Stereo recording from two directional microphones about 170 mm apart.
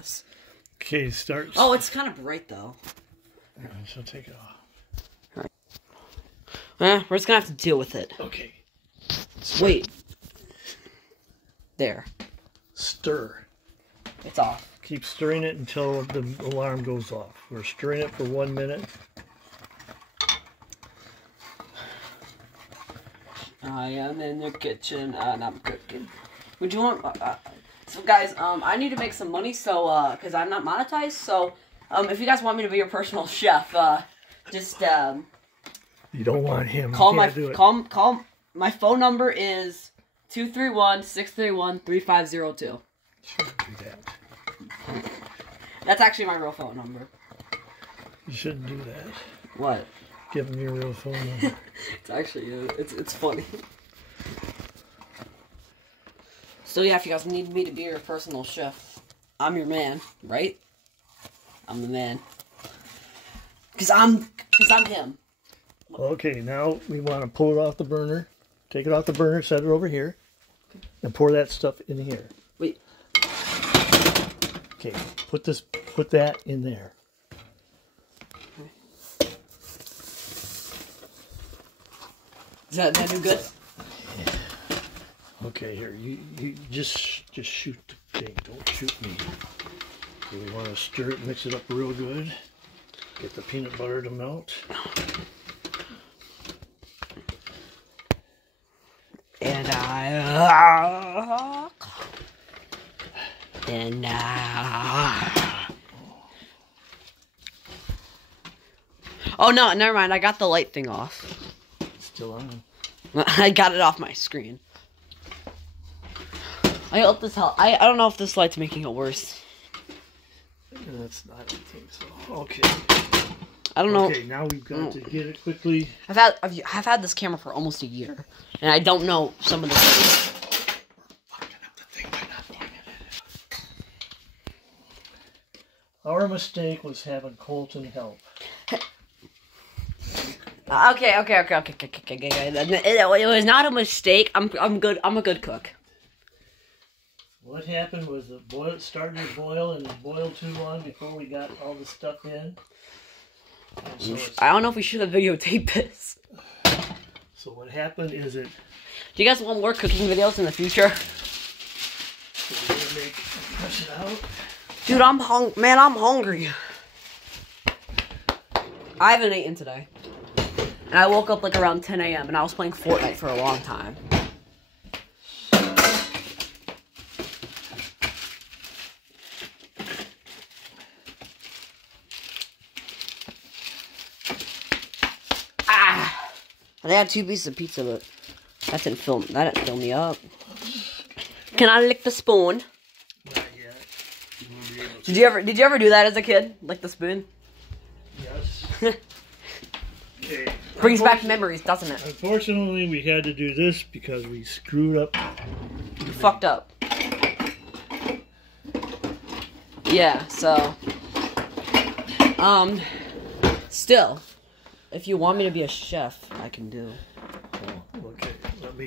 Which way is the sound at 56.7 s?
65° right (ahead or behind).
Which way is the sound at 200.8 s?
15° right (ahead or behind).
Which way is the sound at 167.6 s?
40° right (ahead or behind).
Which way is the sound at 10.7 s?
55° left (ahead or behind).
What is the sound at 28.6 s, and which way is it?
Speech, 5° right (ahead or behind).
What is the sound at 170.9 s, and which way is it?
Speech, 10° right (ahead or behind).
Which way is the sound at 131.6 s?
90° right.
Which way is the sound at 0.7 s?
10° right (ahead or behind).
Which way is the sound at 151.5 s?
15° left (ahead or behind).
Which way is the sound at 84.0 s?
20° left (ahead or behind).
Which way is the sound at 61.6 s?
40° right (ahead or behind).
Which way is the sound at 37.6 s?
35° right (ahead or behind).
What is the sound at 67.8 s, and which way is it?
Speech, 30° left (ahead or behind).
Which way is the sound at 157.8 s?
90° right.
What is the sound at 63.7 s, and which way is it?
Speech, 55° right (ahead or behind).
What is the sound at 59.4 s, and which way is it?
Speech, 45° right (ahead or behind).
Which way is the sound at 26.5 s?
50° right (ahead or behind).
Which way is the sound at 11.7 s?
20° right (ahead or behind).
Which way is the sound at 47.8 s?
10° right (ahead or behind).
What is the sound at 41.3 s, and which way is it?
Speech, 45° right (ahead or behind).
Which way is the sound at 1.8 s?
85° right.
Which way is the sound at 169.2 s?
30° right (ahead or behind).